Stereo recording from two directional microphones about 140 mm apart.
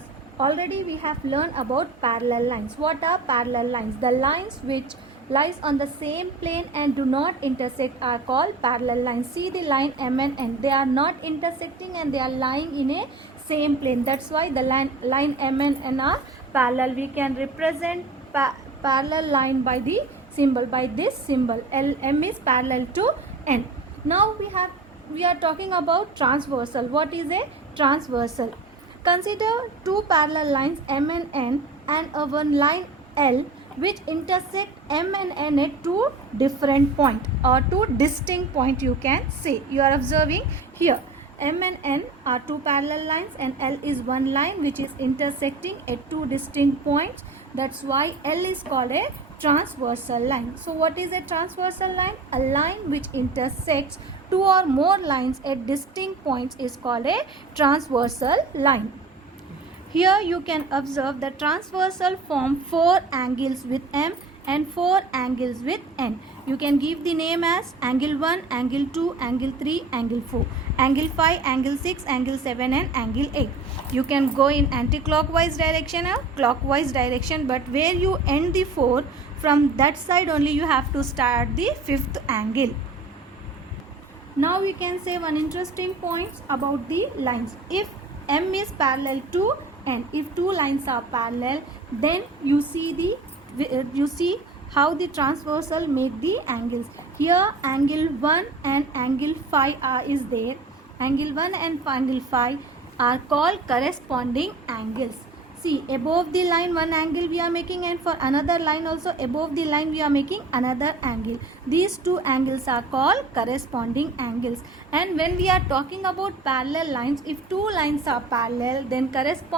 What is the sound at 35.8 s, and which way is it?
A woman's voice, 20° right (ahead or behind).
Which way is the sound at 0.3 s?
40° right (ahead or behind).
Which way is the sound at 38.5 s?
50° right (ahead or behind).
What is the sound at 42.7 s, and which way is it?
A woman's voice, 50° right (ahead or behind).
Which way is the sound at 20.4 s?
40° right (ahead or behind).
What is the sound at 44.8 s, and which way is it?
Speech, 20° left (ahead or behind).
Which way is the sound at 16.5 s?
15° right (ahead or behind).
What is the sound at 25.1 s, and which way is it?
A woman's voice, 45° right (ahead or behind).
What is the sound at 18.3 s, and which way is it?
A woman's voice, 25° right (ahead or behind).